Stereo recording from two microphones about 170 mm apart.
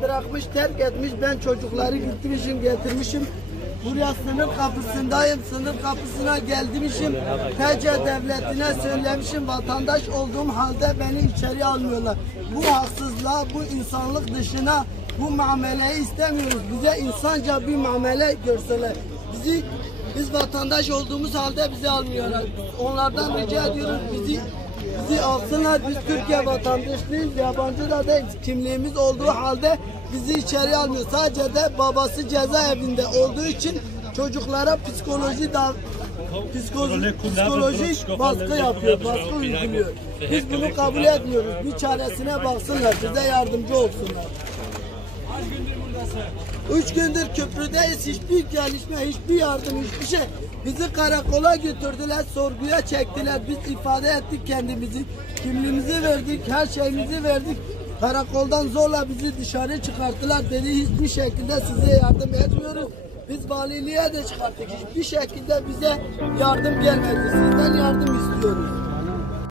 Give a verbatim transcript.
Bırakmış, terk etmiş, ben çocukları gitmişim, getirmişim. Buraya sınır kapısındayım, sınır kapısına gelmişim. T C devletine söylemişim, vatandaş olduğum halde beni içeri almıyorlar. Bu haksızlığa, bu insanlık dışına bu muameleyi istemiyoruz. Bize insanca bir muamele görseler. Bizi, biz vatandaş olduğumuz halde bizi almıyorlar. Onlardan rica ediyoruz, bizi bizi alsınlar. Biz Türkiye vatandaşıyız, yabancı da değil. Kimliğimiz olduğu halde bizi içeri almıyor. Sadece de babası cezaevinde olduğu için çocuklara psikoloji da psikoloji, psikolojik baskı yapıyor, baskı uyguluyor. Biz bunu kabul etmiyoruz. Bir çaresine baksınlar, bize yardımcı olsunlar. Üç gündür köprüdeyiz, hiçbir gelişme, hiçbir yardım, hiçbir şey. Bizi karakola götürdüler, sorguya çektiler. Biz ifade ettik kendimizi, kimliğimizi verdik, her şeyimizi verdik. Karakoldan zorla bizi dışarı çıkarttılar. Dedi hiçbir şekilde size yardım etmiyoruz. Biz valiliğe de çıkarttık. Hiçbir şekilde bize yardım gelmedi. Sizden yardım istiyoruz.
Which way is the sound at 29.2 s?
15° left (ahead or behind).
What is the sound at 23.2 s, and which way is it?
A man's voice, 30° left (ahead or behind).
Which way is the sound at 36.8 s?
35° left (ahead or behind).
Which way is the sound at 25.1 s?
25° left (ahead or behind).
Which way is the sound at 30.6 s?
30° left (ahead or behind).